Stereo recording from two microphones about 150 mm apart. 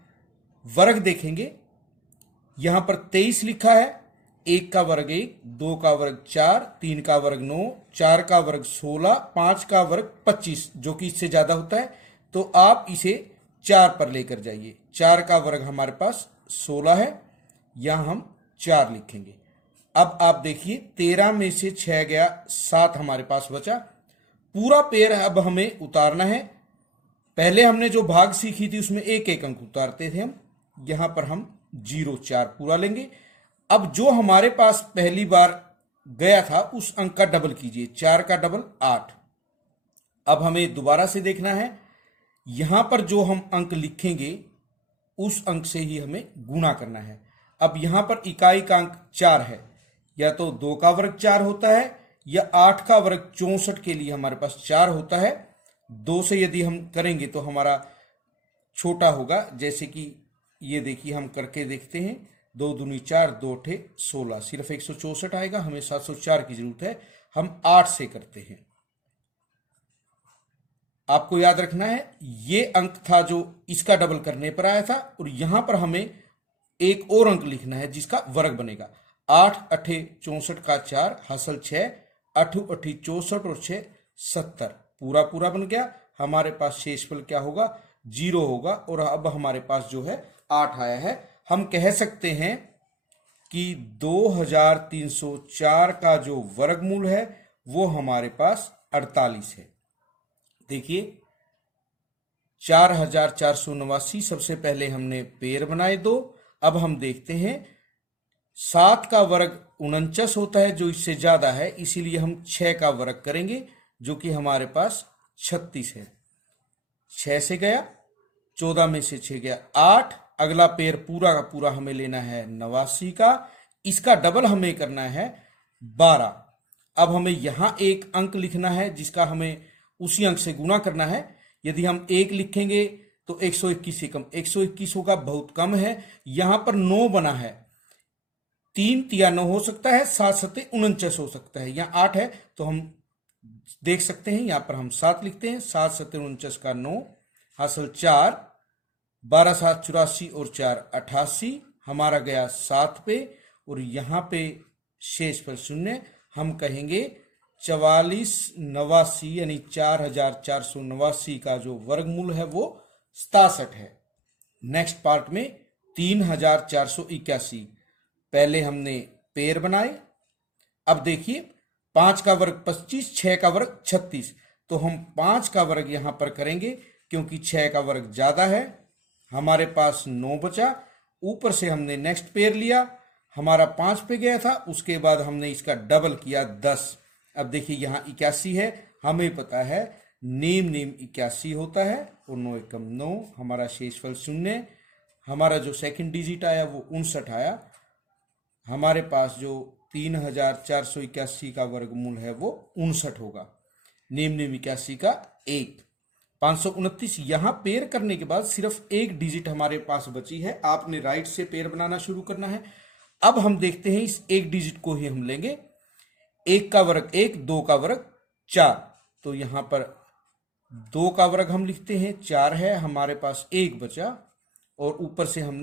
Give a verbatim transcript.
वर्ग देखेंगे, यहां पर तेईस लिखा है, एक का वर्ग एक, दो का वर्ग चार, तीन का वर्ग नौ, चार का वर्ग सोलह, पांच का वर्ग पच्चीस, जो कि इससे ज्यादा होता है, तो आप इसे चार पर लेकर जाइए। चार का वर्ग हमारे पास सोलह है, यहां हम चार लिखेंगे। अब आप देखिए तेरह में से छह गया, सात हमारे पास बचा। पूरा पेड़ अब हमें उतारना है। पहले हमने जो भाग सीखी थी उसमें एक एक अंक उतारते थे हम, यहां पर हम जीरो चार पूरा लेंगे। अब जो हमारे पास पहली बार गया था उस अंक का डबल कीजिए, चार का डबल आठ। अब हमें दोबारा से देखना है, यहां पर जो हम अंक लिखेंगे उस अंक से ही हमें गुणा करना है। अब यहां पर इकाई का अंक चार है, या तो दो का वर्ग चार होता है या आठ का वर्ग चौसठ के लिए हमारे पास चार होता है। दो से यदि हम करेंगे तो हमारा छोटा होगा, जैसे कि ये देखिए हम करके देखते हैं, दो दूनी चार, दो ठे सोलह, सिर्फ एक सौ चौसठ आएगा, हमें सात सौ चार की जरूरत है। हम आठ से करते हैं। आपको याद रखना है ये अंक था जो इसका डबल करने पर आया था, और यहां पर हमें एक और अंक लिखना है जिसका वर्ग बनेगा। आठ अठे चौसठ का चार, हासिल छह, अठू अठी चौसठ और छह सत्तर, पूरा पूरा बन गया। हमारे पास शेषफल क्या होगा, जीरो होगा। और अब हमारे पास जो है आठ आया है। हम कह सकते हैं कि दो हजार तीन सौ चार का जो वर्गमूल है वो हमारे पास अड़तालीस है। देखिए चार हजार चार सौ नवासी, सबसे पहले हमने पेड़ बनाए दो। अब हम देखते हैं सात का वर्ग उनचास होता है, जो इससे ज्यादा है, इसीलिए हम छह का वर्ग करेंगे, जो कि हमारे पास छत्तीस है। छह से गया, चौदह में से छह गया आठ। अगला पेड़ पूरा का पूरा हमें लेना है नवासी का, इसका डबल हमें करना है बारह। अब हमें यहां एक अंक लिखना है जिसका हमें उसी अंक से गुणा करना है। यदि हम एक लिखेंगे तो एक सौ इक्कीस से कम, एक सौ इक्कीस होगा, बहुत कम है। यहां पर नौ बना है, तीन तिया नौ हो सकता है, सात सत्ते उनचास हो सकता है। यहां आठ है तो हम देख सकते हैं, यहां पर हम सात लिखते हैं। सात सत्ते उनचास का नौ, हासिल चार, बारह सात चौरासी और चार अठासी, हमारा गया सात पे, और यहां पे शेष पर शून्य। हम कहेंगे चवालीस नवासी यानी चार हजार चार सौ नवासी का जो वर्गमूल है वो सतासठ है। नेक्स्ट पार्ट में तीन हजार चार सौ इक्यासी, पहले हमने पेड़ बनाए। अब देखिए पांच का वर्ग पच्चीस, छह का वर्ग छत्तीस, तो हम पांच का वर्ग यहां पर करेंगे क्योंकि छह का वर्ग ज्यादा है। हमारे पास नौ बचा, ऊपर से हमने नेक्स्ट पेड़ लिया, हमारा पांच पे गया था, उसके बाद हमने इसका डबल किया दस। अब देखिए यहां इक्यासी है, हमें पता है नीम नीम इक्यासी होता है, और नौ एकम नौ, हमारा शेषफल शून्य। हमारा जो सेकंड डिजिट आया वो उनसठ आया। हमारे पास जो तीन हजार चार सौ इक्यासी का वर्गमूल है वो उनसठ होगा, नीम नीम इक्यासी का एक। पांच सौ उनतीस, यहां पेड़ करने के बाद सिर्फ एक डिजिट हमारे पास बची है। आपने राइट से पेड़ बनाना शुरू करना है। अब हम देखते हैं इस एक डिजिट को ही हम लेंगे। एक का वर्ग एक, दो का वर्ग चार, तो यहां पर दो का वर्ग हम लिखते हैं, चार है, हमारे पास एक बचा, और ऊपर से हमने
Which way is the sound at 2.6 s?
60° right (ahead or behind).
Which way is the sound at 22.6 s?
55° right (ahead or behind).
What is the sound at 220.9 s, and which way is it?
Speech, 55° right (ahead or behind).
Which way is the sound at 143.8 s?
50° right (ahead or behind).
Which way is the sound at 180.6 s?
60° right (ahead or behind).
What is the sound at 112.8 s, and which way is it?
A woman's voice, 55° right (ahead or behind).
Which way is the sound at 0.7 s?
60° right (ahead or behind).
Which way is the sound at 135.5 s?
55° right (ahead or behind).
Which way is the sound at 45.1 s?
50° right (ahead or behind).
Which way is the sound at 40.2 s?
55° right (ahead or behind).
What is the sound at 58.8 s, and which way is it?
Speech, 55° right (ahead or behind).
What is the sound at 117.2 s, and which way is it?
A woman's voice, 60° right (ahead or behind).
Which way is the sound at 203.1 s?
50° right (ahead or behind).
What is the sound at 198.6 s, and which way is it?
A man's voice, 60° right (ahead or behind).